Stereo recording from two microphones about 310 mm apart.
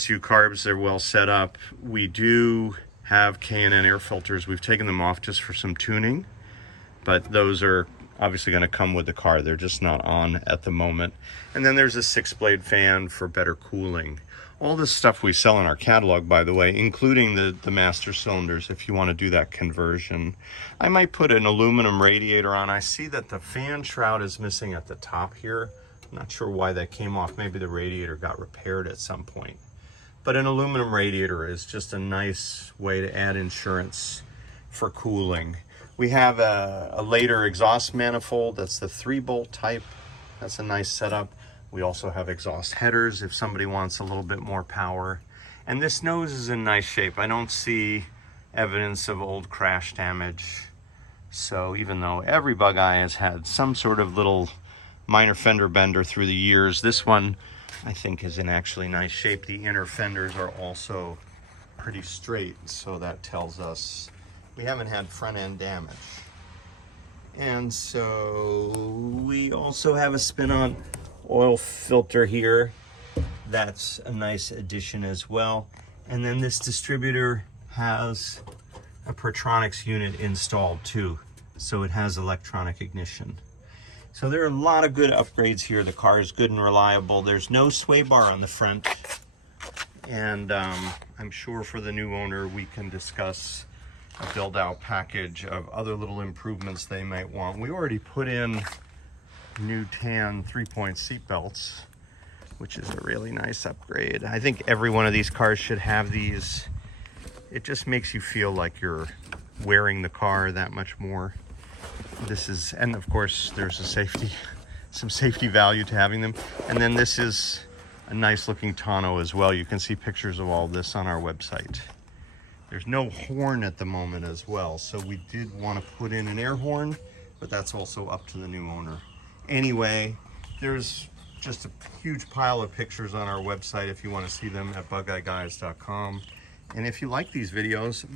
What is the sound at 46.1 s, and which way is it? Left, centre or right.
Speech, centre.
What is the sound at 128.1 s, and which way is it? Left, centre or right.
Speech, centre.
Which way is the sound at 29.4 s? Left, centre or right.
Right.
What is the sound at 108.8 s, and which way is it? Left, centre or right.
Speech, centre.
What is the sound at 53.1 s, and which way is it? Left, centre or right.
Speech, centre.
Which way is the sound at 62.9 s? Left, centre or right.
Centre.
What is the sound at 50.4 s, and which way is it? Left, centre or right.
Speech, centre.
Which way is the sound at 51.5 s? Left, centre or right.
Centre.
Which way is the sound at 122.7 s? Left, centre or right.
Centre.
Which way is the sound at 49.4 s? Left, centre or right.
Centre.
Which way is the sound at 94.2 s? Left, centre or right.
Centre.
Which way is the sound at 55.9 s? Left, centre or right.
Left.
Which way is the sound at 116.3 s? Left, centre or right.
Centre.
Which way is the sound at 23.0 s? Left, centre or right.
Centre.